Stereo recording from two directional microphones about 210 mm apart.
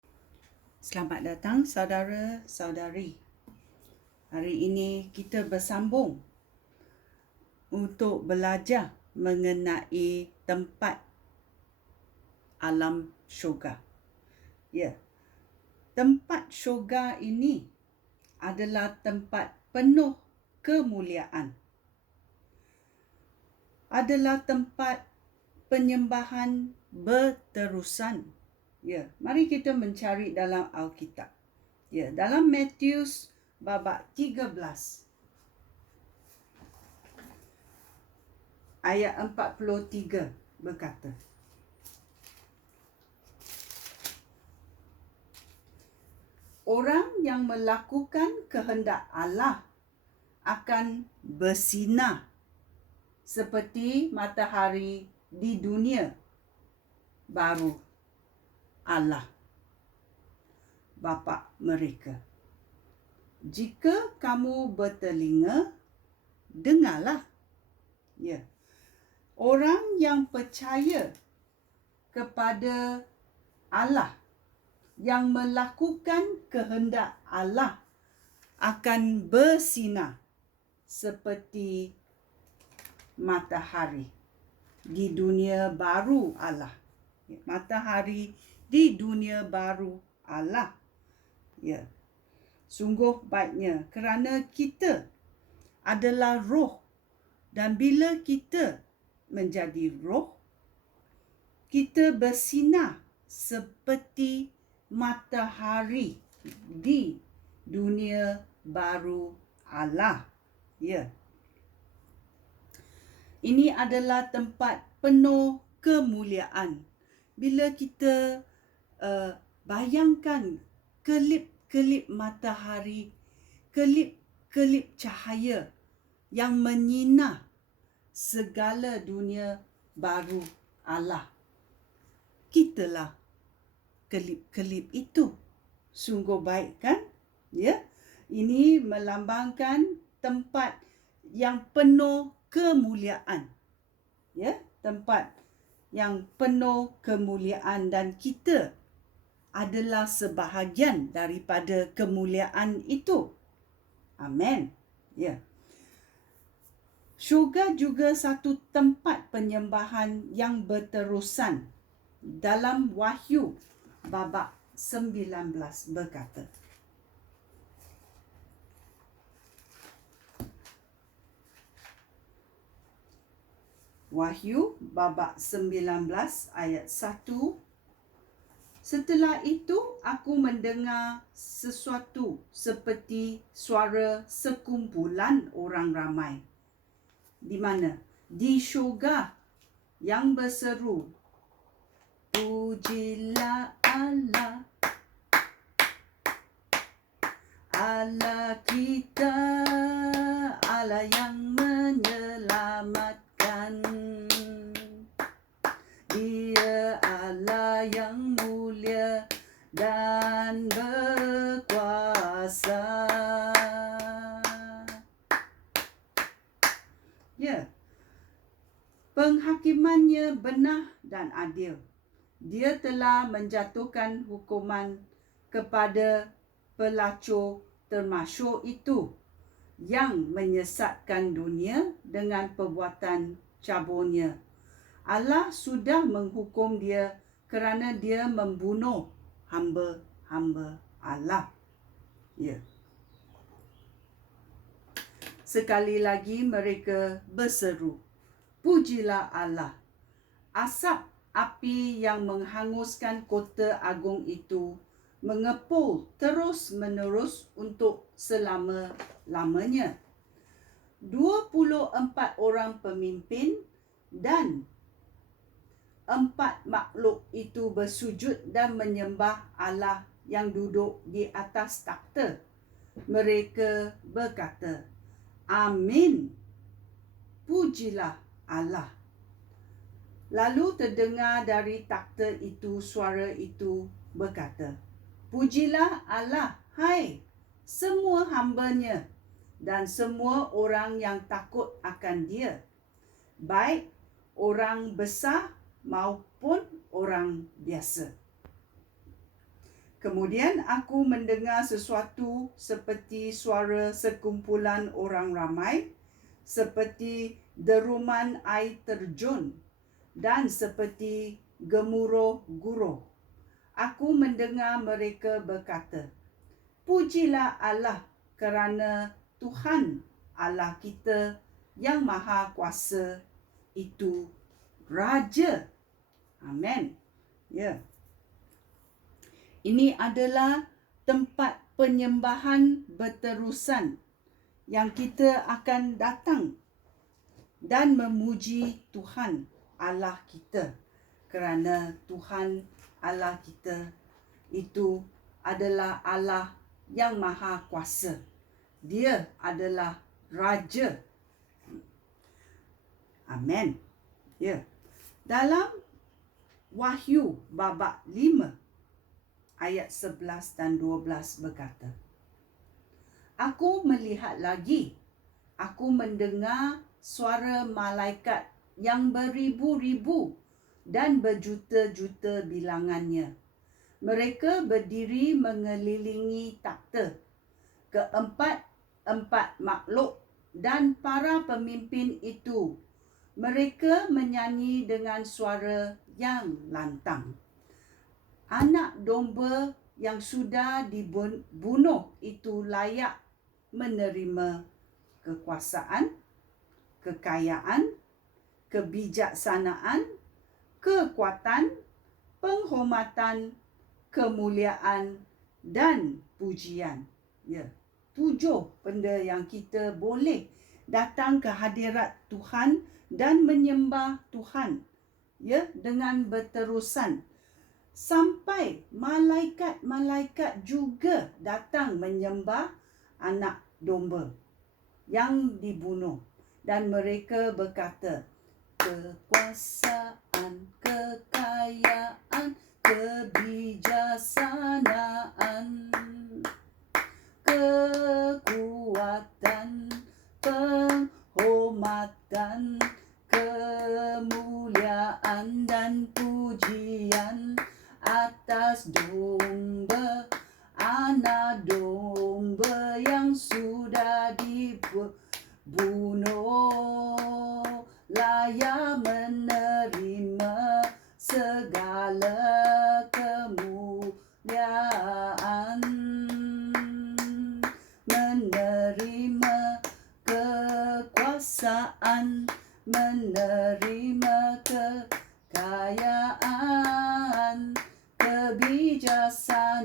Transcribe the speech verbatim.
Selamat datang saudara-saudari. Hari ini kita bersambung untuk belajar mengenai tempat alam syurga. Ya, tempat syurga ini adalah tempat penuh kemuliaan. Adalah tempat penyembahan berterusan. Ya, mari kita mencari dalam Alkitab. Ya, dalam Matius babak tiga belas. Ayat empat puluh tiga berkata, orang yang melakukan kehendak Allah akan bersinar seperti matahari di dunia baru Allah, Bapa mereka. Jika kamu bertelinga, dengarlah. Ya, orang yang percaya kepada Allah, yang melakukan kehendak Allah, akan bersinar seperti matahari di dunia baru Allah. Ya, matahari di dunia baru Allah. Ya, sungguh baiknya kerana kita adalah roh, dan bila kita menjadi roh, kita bersinar seperti matahari di dunia baru Allah. Ya, ini adalah tempat penuh kemuliaan. Bila kita uh, bayangkan kelip-kelip matahari, kelip-kelip cahaya yang menyinar segala dunia baru Allah. Kitalah kelip-kelip itu. Sungguh baik kan? Ya, ini melambangkan tempat yang penuh kemuliaan. Ya, tempat yang penuh kemuliaan, dan kita adalah sebahagian daripada kemuliaan itu. Amen. Ya. Syurga juga satu tempat penyembahan yang berterusan. Dalam Wahyu babak sembilan belas berkata, Wahyu babak sembilan belas ayat satu. Setelah itu aku mendengar sesuatu seperti suara sekumpulan orang ramai. Di mana? Di syurga, yang berseru, pujilah Allah, Allah kita, Allah yang menyelamatkan. Dia Allah yang mulia dan berkuasa. Ya, penghakimannya benar dan adil. Dia telah menjatuhkan hukuman kepada pelacur termasyhur itu yang menyesatkan dunia dengan perbuatan caburnya. Allah sudah menghukum dia kerana dia membunuh hamba-hamba Allah. Ya. Sekali lagi mereka berseru, pujilah Allah, Asap api yang menghanguskan kota agung itu mengepul terus-menerus untuk selama-lamanya. dua puluh empat orang pemimpin dan empat makhluk itu bersujud dan menyembah Allah yang duduk di atas takhta. Mereka berkata, Amin. Pujilah Allah. Lalu terdengar dari takhta itu suara itu berkata, Pujilah Allah, hai semua hamba-Nya dan semua orang yang takut akan Dia, baik orang besar maupun orang biasa. Kemudian aku mendengar sesuatu seperti suara sekumpulan orang ramai, seperti deruman air terjun dan seperti gemuruh-guruh. Aku mendengar mereka berkata, Pujilah Allah kerana Tuhan Allah kita yang Maha Kuasa itu Raja. Amen. Ya. Ini adalah tempat penyembahan berterusan yang kita akan datang dan memuji Tuhan Allah kita kerana Tuhan Allah kita itu adalah Allah yang Maha Kuasa. Dia adalah Raja. Amen. Ya. Dalam Wahyu babak lima ayat sebelas dan dua belas berkata, Aku melihat lagi, aku mendengar suara malaikat yang beribu-ribu dan berjuta-juta bilangannya. Mereka berdiri mengelilingi takhta, keempat-empat makhluk dan para pemimpin itu. Mereka menyanyi dengan suara yang lantang. Anak domba yang sudah dibunuh itu layak menerima kekuasaan, kekayaan, kebijaksanaan, kekuatan, penghormatan, kemuliaan dan pujian. Ya, tujuh benda yang kita boleh datang ke hadirat Tuhan dan menyembah Tuhan, ya, dengan berterusan. Sampai malaikat-malaikat juga datang menyembah anak domba yang dibunuh. Dan mereka berkata, kekuasaan, kekayaan, kebijaksanaan, kekuatan, penghormatan, kemuliaan dan pujian atas domba, anak domba yang sudah dibunuh, layak menerima segala kemuliaan, menerima kekuasaan, menerima kekayaan, kebijaksanaan,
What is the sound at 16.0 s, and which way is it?
Speech, 50° right (ahead or behind).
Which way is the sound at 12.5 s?
50° right (ahead or behind).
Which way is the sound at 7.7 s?
50° right (ahead or behind).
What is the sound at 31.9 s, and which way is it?
Speech, 45° right (ahead or behind).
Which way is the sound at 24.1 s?
50° right (ahead or behind).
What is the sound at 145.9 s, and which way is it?
A woman's voice, 50° right (ahead or behind).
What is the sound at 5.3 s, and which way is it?
Speech, 55° right (ahead or behind).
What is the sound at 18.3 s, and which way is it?
Speech, 50° right (ahead or behind).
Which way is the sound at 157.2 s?
50° right (ahead or behind).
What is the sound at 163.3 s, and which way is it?
Speech, 55° right (ahead or behind).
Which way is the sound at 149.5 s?
55° right (ahead or behind).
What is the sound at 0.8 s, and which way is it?
Speech, 40° right (ahead or behind).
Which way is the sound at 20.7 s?
45° right (ahead or behind).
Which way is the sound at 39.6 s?
50° right (ahead or behind).